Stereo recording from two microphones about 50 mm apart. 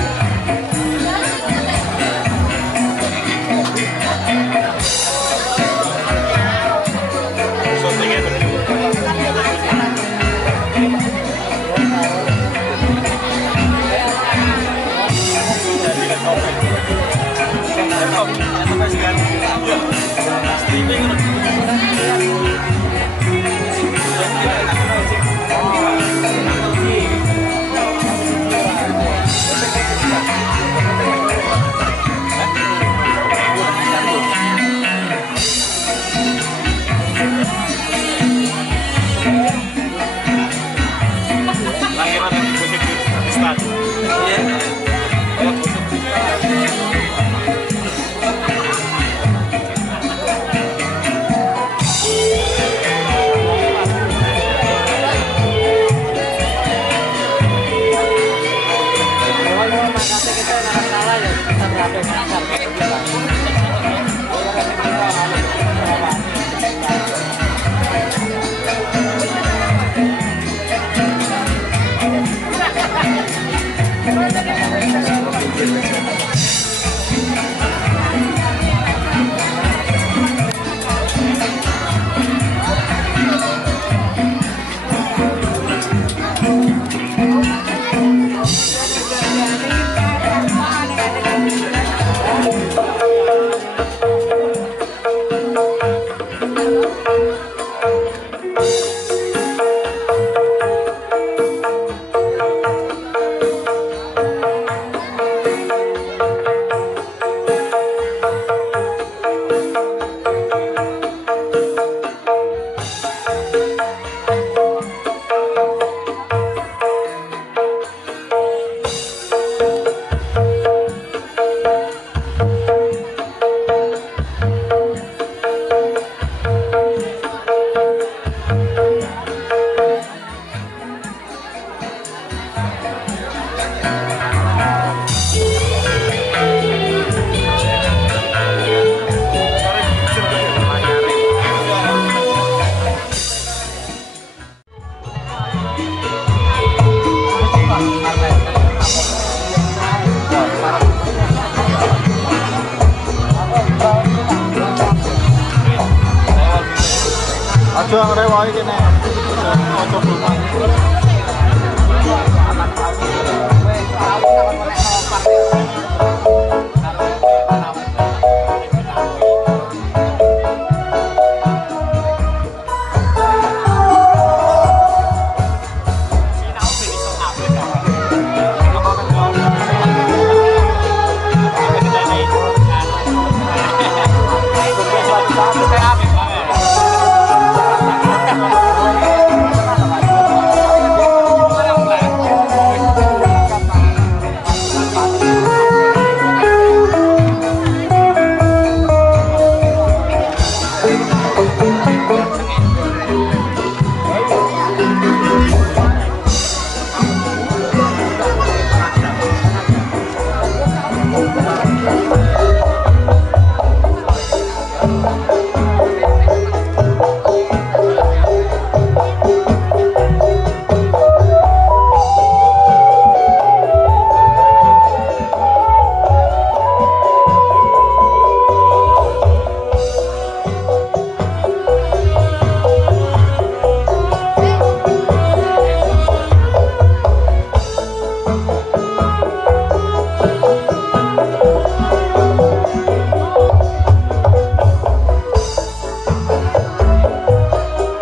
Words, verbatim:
Aja ngrewoi kene. Aja bulman.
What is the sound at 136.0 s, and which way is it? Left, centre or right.
Music, centre.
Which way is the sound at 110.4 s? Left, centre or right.
Centre.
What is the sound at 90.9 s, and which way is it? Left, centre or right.
Music, centre.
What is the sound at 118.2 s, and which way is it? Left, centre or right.
Music, centre.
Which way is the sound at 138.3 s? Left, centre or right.
Centre.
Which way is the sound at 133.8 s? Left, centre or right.
Centre.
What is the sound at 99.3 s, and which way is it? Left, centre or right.
Music, centre.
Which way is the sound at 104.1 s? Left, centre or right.
Centre.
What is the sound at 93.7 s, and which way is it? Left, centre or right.
Music, centre.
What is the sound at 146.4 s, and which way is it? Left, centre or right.
Music, centre.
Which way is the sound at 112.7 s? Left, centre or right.
Centre.